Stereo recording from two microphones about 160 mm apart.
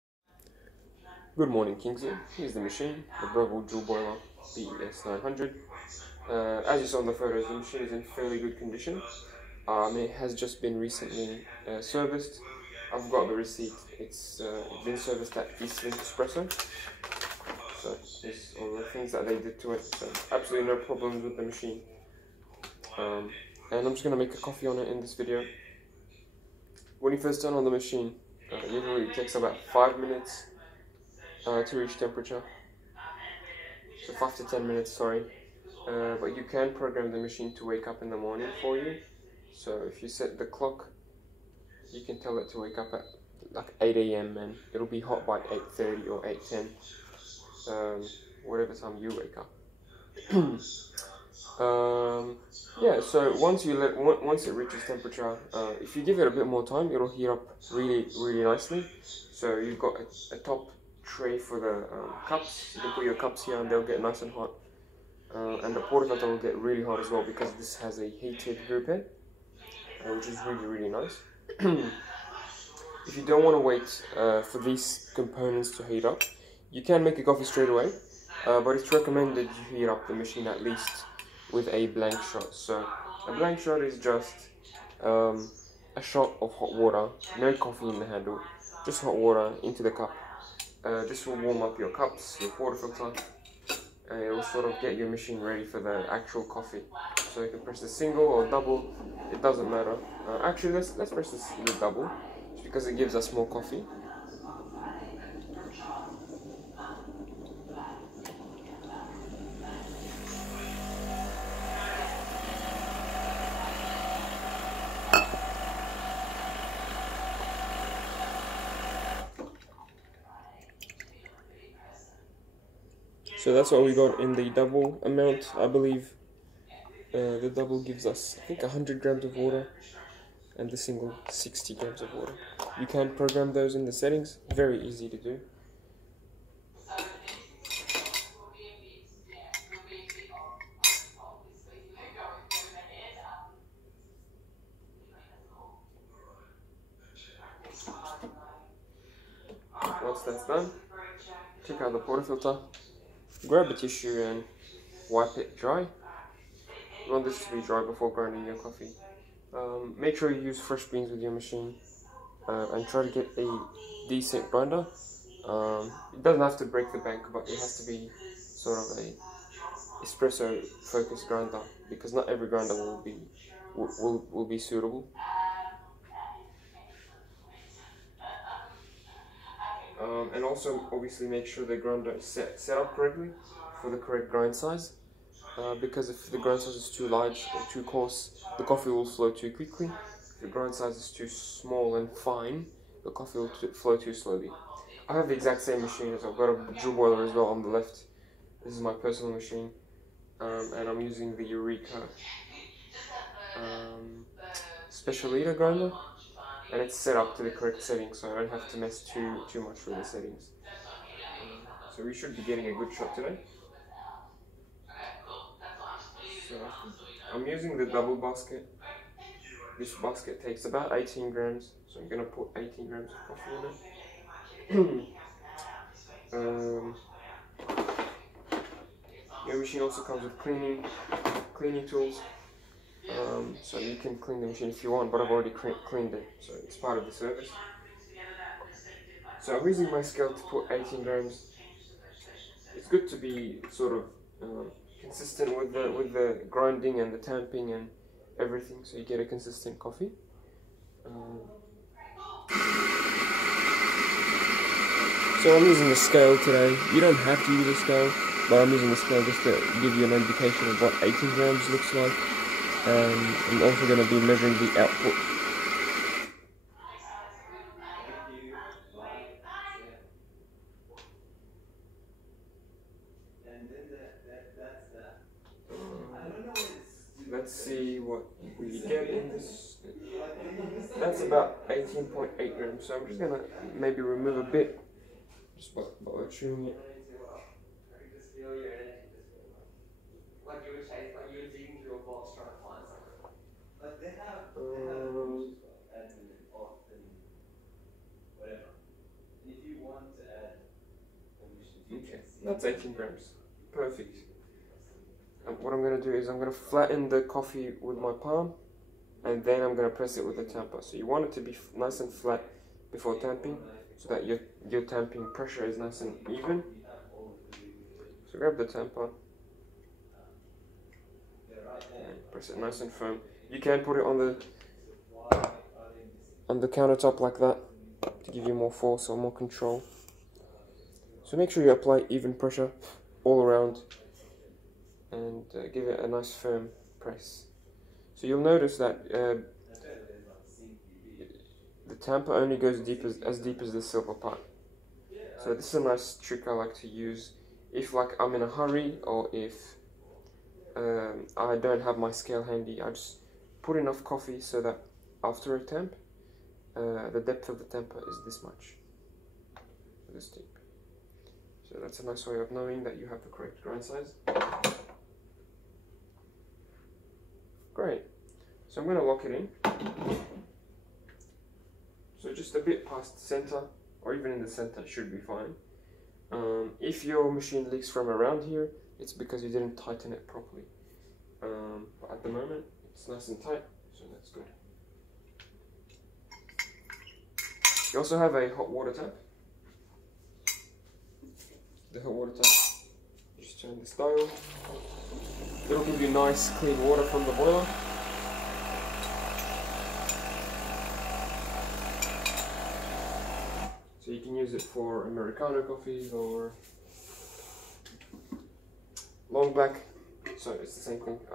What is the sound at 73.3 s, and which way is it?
Cutlery, 5° right (ahead or behind).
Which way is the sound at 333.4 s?
Centre (ahead or behind).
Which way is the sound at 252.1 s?
Centre (ahead or behind).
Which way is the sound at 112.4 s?
Centre (ahead or behind).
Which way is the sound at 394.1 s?
Centre (ahead or behind).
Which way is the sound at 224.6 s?
Centre (ahead or behind).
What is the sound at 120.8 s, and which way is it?
Drip, centre (ahead or behind).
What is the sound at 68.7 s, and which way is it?
Speech, 10° right (ahead or behind).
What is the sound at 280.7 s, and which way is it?
Speech, centre (ahead or behind).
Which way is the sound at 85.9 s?
Centre (ahead or behind).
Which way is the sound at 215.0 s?
Centre (ahead or behind).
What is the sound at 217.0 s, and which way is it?
Speech, centre (ahead or behind).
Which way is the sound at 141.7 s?
Centre (ahead or behind).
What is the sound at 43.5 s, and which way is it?
Speech, 20° right (ahead or behind).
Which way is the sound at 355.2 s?
15° right (ahead or behind).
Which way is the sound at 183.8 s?
Centre (ahead or behind).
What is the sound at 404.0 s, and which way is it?
Speech, centre (ahead or behind).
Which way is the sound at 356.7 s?
Centre (ahead or behind).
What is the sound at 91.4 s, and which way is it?
Speech, centre (ahead or behind).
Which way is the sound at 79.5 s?
20° right (ahead or behind).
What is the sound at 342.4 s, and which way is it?
Speech, 15° right (ahead or behind).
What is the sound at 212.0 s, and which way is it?
Speech, centre (ahead or behind).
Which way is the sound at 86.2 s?
15° right (ahead or behind).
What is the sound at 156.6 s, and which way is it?
Music, centre (ahead or behind).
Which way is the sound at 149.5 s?
Centre (ahead or behind).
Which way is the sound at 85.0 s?
15° right (ahead or behind).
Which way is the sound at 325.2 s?
5° right (ahead or behind).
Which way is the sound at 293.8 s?
Centre (ahead or behind).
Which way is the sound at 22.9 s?
Centre (ahead or behind).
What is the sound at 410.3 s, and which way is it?
Speech, centre (ahead or behind).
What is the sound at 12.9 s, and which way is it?
Speech, 10° right (ahead or behind).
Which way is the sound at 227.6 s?
Centre (ahead or behind).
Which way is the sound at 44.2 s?
Centre (ahead or behind).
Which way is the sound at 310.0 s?
20° right (ahead or behind).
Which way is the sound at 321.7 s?
Centre (ahead or behind).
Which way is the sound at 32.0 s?
Centre (ahead or behind).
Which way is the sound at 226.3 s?
5° right (ahead or behind).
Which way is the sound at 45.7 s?
Centre (ahead or behind).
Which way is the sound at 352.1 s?
15° right (ahead or behind).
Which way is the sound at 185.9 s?
25° right (ahead or behind).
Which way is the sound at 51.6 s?
Centre (ahead or behind).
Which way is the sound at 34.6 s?
Centre (ahead or behind).